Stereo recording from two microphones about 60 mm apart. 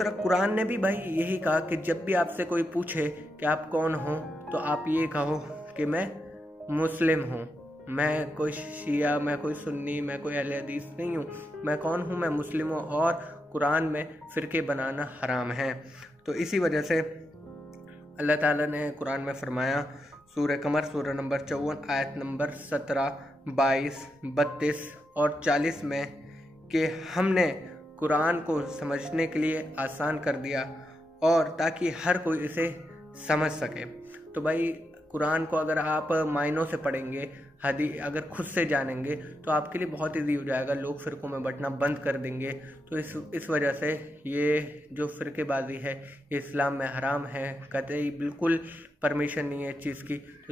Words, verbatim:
कुरान ने भी भाई यही कहा कि जब भी आपसे कोई पूछे कि आप कौन हो तो आप ये कहो कि मैं मुस्लिम हूँ, मैं कोई शिया, मैं कोई सुन्नी, मैं कोई अहले हदीस नहीं हूँ, मैं कौन हूँ, मैं मुस्लिम हूँ। और कुरान में फ़िरके बनाना हराम है। तो इसी वजह से अल्लाह ताला ने कुरान में फरमाया, सूरह कमर सूरह नंबर चौवन आयत नंबर सत्रह, बाईस, बत्तीस और चालीस में कि हमने कुरान को समझने के लिए आसान कर दिया और ताकि हर कोई इसे समझ सके। तो भाई कुरान को अगर आप मायनों से पढ़ेंगे, हदी अगर खुद से जानेंगे तो आपके लिए बहुत ईजी हो जाएगा। लोग फ़िरकों में बंटना बंद कर देंगे। तो इस इस वजह से ये जो फ़िरकेबाज़ी है ये इस्लाम में हराम है, कतई बिल्कुल परमिशन नहीं है इस चीज़ की।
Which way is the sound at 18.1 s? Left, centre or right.
Right.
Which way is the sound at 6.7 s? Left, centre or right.
Right.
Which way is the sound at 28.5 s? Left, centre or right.
Centre.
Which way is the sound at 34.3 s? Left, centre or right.
Right.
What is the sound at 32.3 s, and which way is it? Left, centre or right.
A man's voice, right.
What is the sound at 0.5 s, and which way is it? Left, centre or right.
A man's voice, right.